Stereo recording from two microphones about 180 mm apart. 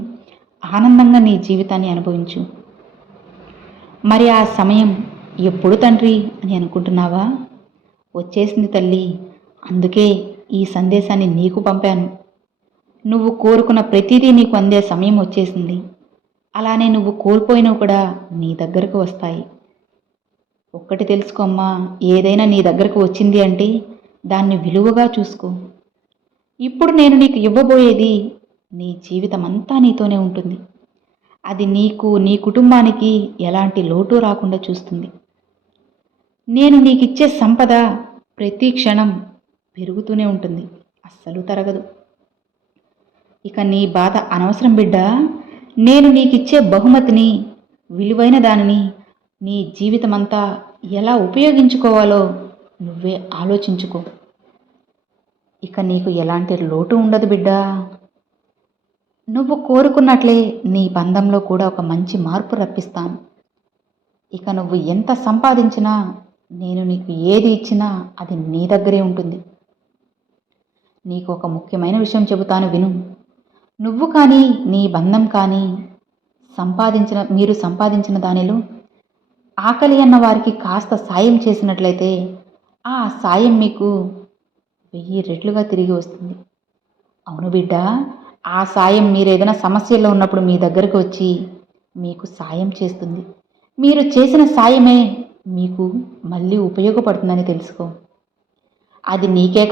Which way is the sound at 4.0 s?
35° right (ahead or behind).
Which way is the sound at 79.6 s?
20° right (ahead or behind).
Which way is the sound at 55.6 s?
15° right (ahead or behind).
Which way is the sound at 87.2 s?
20° right (ahead or behind).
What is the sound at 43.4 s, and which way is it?
A woman's voice, 40° right (ahead or behind).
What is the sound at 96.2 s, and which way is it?
A woman's voice, 20° right (ahead or behind).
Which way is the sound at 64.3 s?
20° right (ahead or behind).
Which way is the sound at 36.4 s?
40° right (ahead or behind).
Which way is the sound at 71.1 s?
15° right (ahead or behind).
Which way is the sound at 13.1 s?
35° right (ahead or behind).